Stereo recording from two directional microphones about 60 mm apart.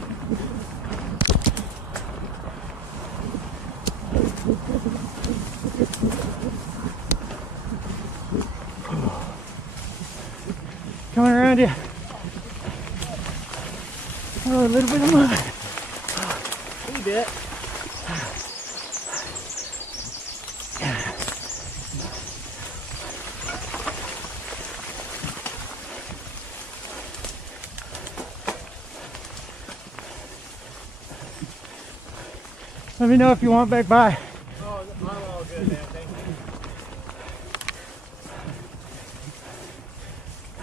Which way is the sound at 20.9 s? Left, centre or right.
Centre.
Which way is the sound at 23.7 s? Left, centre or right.
Centre.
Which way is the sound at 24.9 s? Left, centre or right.
Left.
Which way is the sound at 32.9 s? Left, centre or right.
Centre.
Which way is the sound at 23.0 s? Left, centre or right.
Left.